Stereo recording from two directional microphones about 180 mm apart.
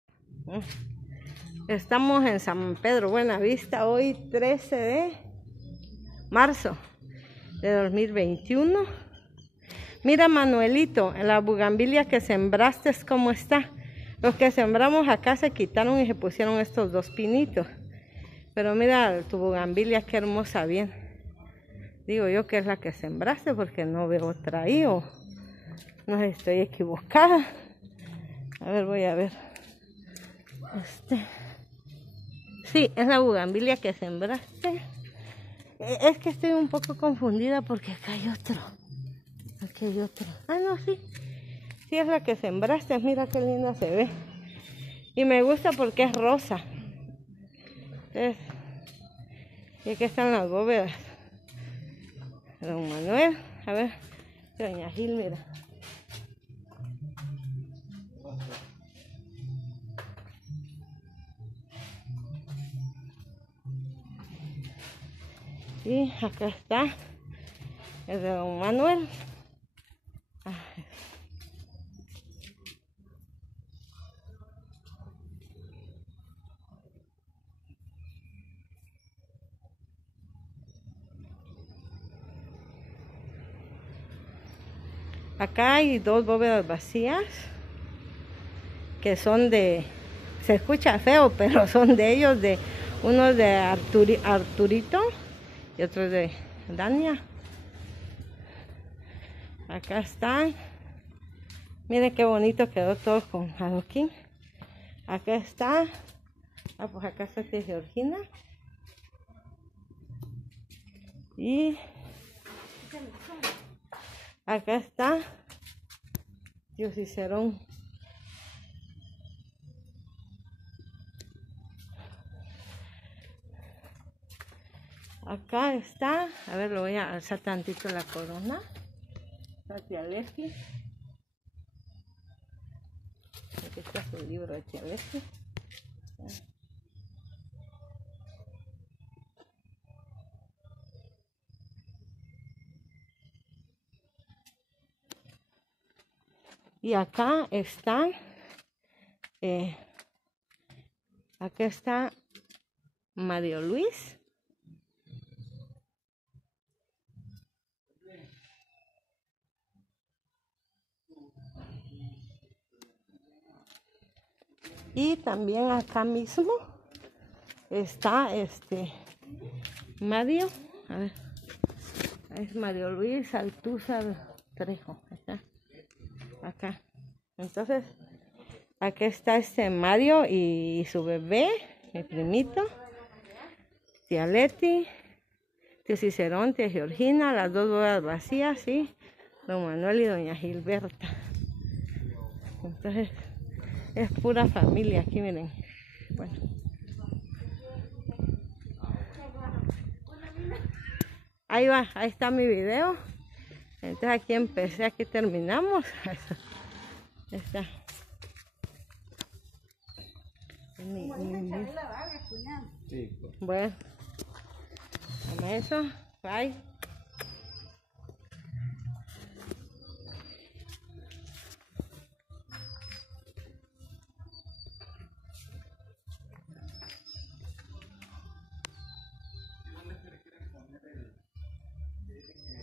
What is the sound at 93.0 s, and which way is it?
Speech, centre (ahead or behind).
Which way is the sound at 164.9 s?
15° right (ahead or behind).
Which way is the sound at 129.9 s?
25° right (ahead or behind).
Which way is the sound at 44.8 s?
Centre (ahead or behind).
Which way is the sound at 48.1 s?
Centre (ahead or behind).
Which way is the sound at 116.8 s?
15° right (ahead or behind).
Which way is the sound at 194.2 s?
Centre (ahead or behind).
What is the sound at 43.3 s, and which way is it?
A woman's voice, 25° right (ahead or behind).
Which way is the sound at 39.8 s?
20° left (ahead or behind).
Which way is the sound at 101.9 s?
5° right (ahead or behind).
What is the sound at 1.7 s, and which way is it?
A woman's voice, 5° left (ahead or behind).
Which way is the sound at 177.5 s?
5° right (ahead or behind).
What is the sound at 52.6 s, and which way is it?
Speech, centre (ahead or behind).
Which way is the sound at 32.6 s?
5° left (ahead or behind).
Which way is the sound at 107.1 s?
15° right (ahead or behind).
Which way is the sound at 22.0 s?
5° left (ahead or behind).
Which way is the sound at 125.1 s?
10° right (ahead or behind).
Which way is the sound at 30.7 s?
15° left (ahead or behind).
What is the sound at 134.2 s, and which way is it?
Speech, 25° right (ahead or behind).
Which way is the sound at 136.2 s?
30° right (ahead or behind).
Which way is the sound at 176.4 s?
10° left (ahead or behind).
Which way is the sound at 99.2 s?
5° right (ahead or behind).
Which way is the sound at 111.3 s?
5° right (ahead or behind).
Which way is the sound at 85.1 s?
Centre (ahead or behind).